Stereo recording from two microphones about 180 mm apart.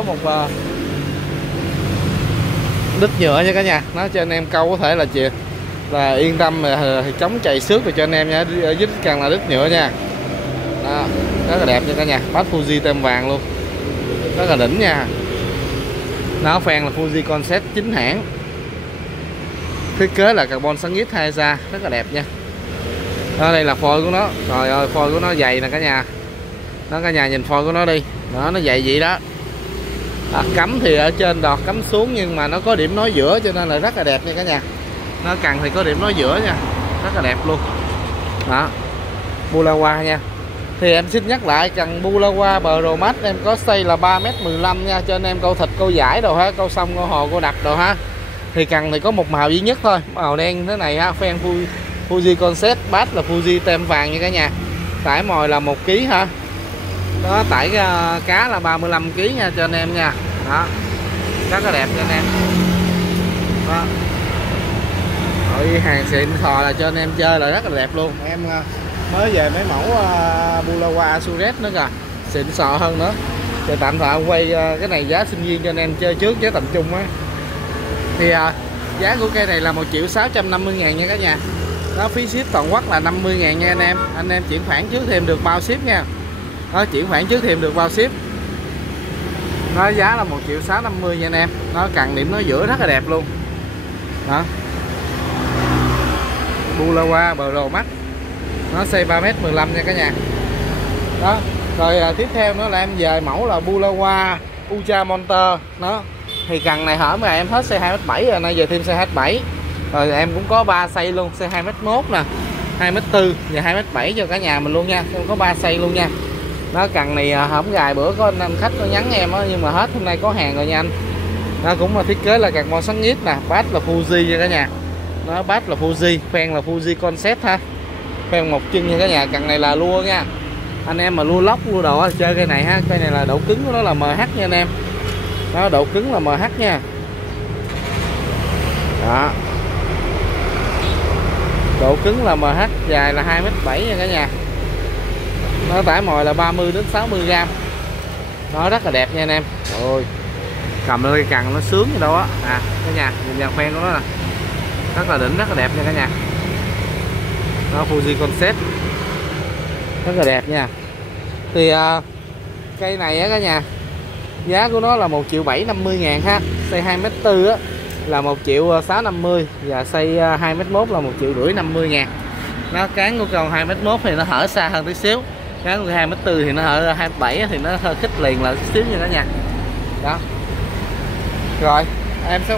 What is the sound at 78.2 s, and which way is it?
Speech, 25° right (ahead or behind).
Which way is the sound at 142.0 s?
10° left (ahead or behind).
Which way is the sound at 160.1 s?
15° left (ahead or behind).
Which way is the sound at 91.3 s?
25° right (ahead or behind).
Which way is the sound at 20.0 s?
5° left (ahead or behind).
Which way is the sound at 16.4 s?
5° left (ahead or behind).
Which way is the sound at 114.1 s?
5° left (ahead or behind).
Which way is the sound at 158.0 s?
10° left (ahead or behind).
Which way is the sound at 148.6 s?
5° left (ahead or behind).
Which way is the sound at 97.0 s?
15° right (ahead or behind).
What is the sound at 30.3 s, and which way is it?
Speech, 5° left (ahead or behind).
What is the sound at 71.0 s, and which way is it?
Speech, 25° right (ahead or behind).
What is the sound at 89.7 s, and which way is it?
Speech, 15° right (ahead or behind).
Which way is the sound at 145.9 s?
10° left (ahead or behind).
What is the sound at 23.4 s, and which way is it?
Speech, centre (ahead or behind).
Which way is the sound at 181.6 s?
10° left (ahead or behind).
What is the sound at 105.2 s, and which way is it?
Speech, 10° left (ahead or behind).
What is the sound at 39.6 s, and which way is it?
Speech, 10° left (ahead or behind).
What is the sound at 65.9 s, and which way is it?
Speech, 20° right (ahead or behind).